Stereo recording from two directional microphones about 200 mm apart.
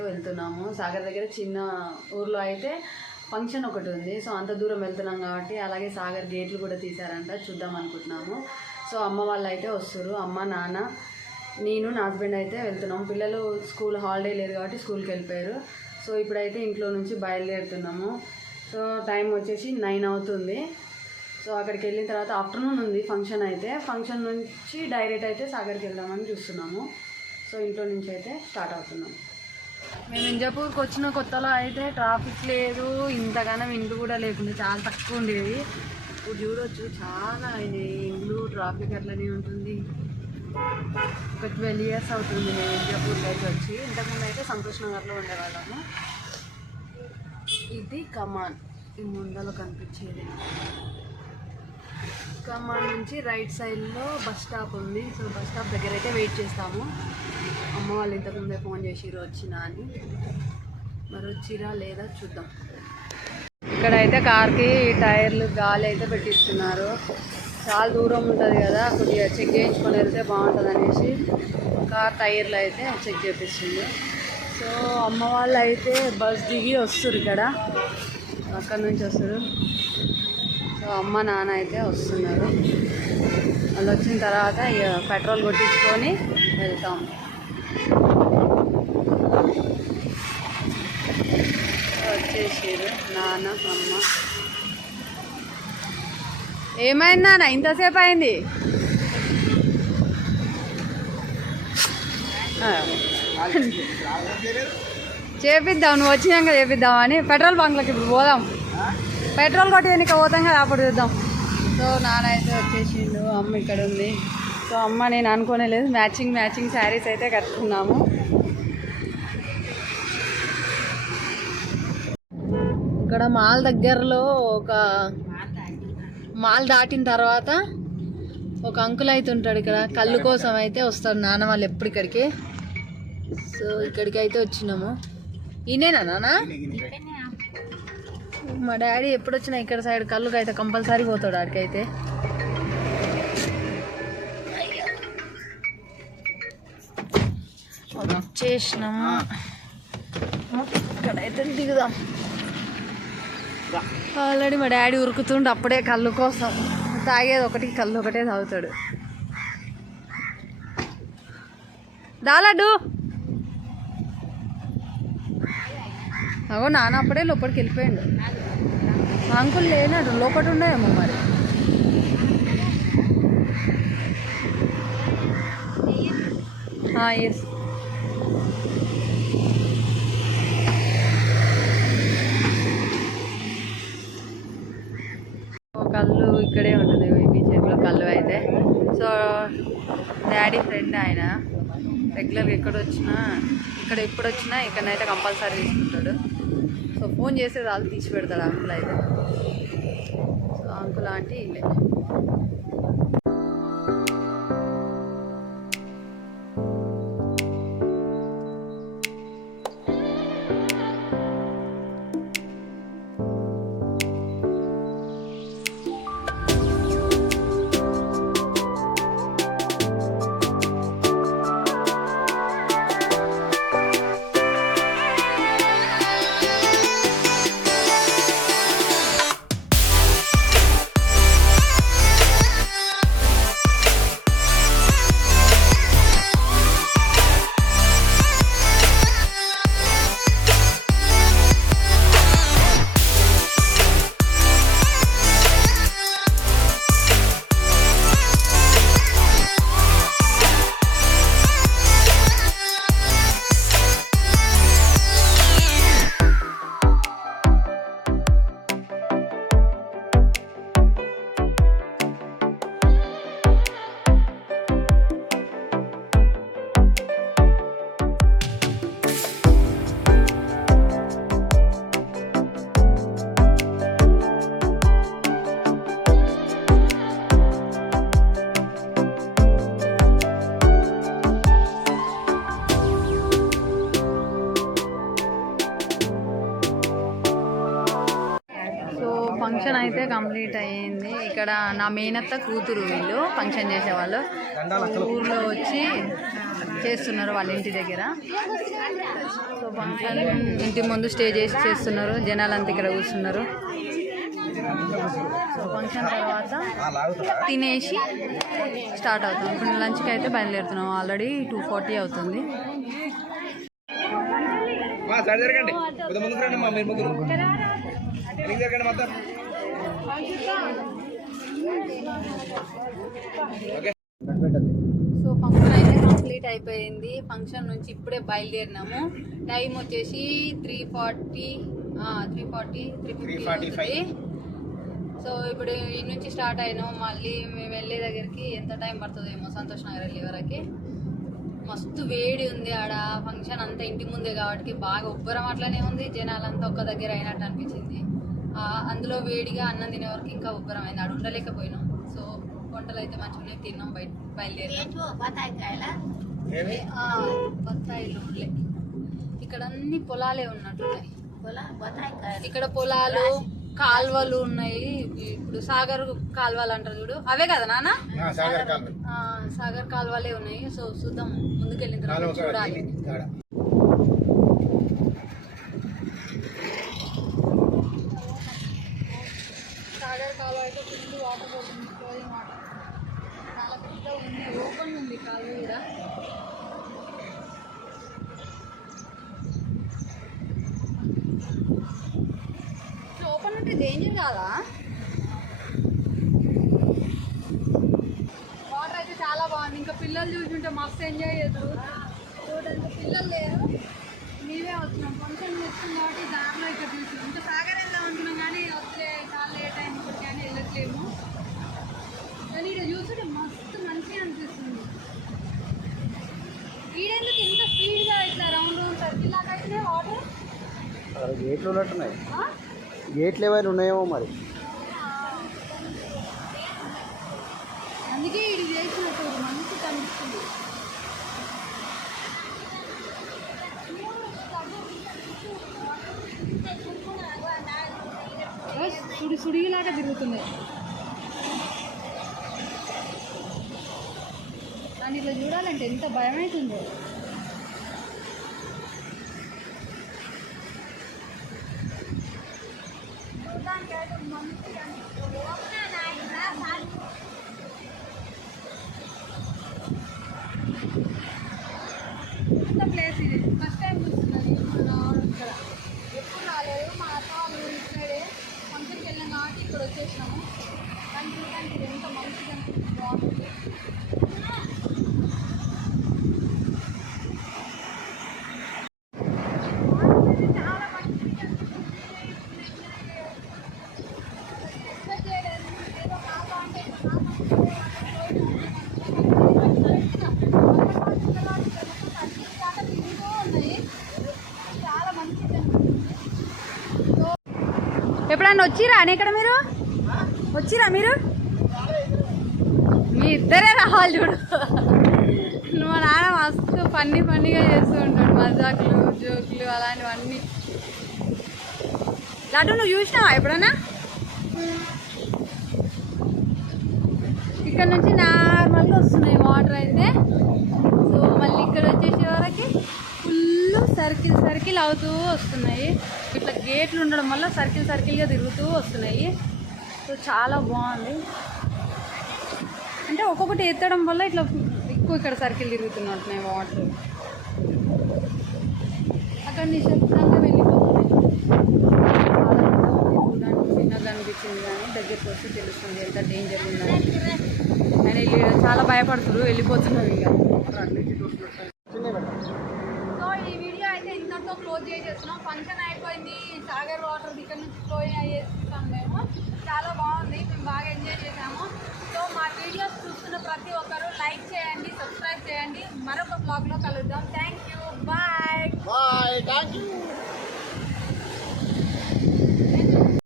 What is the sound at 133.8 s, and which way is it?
A woman's voice, 20° right (ahead or behind).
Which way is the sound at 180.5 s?
50° left (ahead or behind).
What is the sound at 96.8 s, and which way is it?
Speech, 5° left (ahead or behind).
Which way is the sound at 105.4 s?
Centre (ahead or behind).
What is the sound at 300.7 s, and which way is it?
Speech, centre (ahead or behind).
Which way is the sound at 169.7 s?
15° left (ahead or behind).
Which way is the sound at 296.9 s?
5° right (ahead or behind).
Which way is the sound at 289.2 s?
Centre (ahead or behind).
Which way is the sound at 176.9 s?
10° left (ahead or behind).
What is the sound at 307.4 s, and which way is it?
Speech, centre (ahead or behind).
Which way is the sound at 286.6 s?
Centre (ahead or behind).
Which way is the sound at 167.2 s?
5° left (ahead or behind).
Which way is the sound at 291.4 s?
Centre (ahead or behind).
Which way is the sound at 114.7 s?
10° left (ahead or behind).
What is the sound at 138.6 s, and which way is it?
Speech, 20° right (ahead or behind).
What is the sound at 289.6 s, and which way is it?
Speech, centre (ahead or behind).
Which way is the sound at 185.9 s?
5° left (ahead or behind).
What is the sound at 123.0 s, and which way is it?
A woman's voice, 15° right (ahead or behind).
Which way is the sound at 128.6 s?
30° right (ahead or behind).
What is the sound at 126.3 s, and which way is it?
A woman's voice, 25° right (ahead or behind).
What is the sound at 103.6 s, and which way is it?
Speech, 5° left (ahead or behind).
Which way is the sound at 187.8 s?
Centre (ahead or behind).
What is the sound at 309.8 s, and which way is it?
Speech, centre (ahead or behind).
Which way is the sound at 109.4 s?
5° left (ahead or behind).